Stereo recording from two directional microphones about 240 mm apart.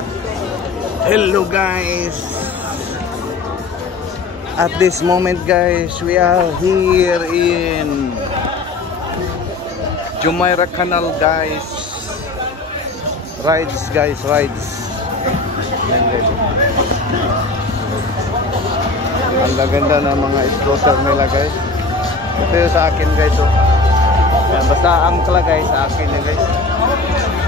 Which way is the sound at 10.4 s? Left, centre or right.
Left.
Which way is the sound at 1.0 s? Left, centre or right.
Centre.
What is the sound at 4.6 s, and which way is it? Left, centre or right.
Speech, centre.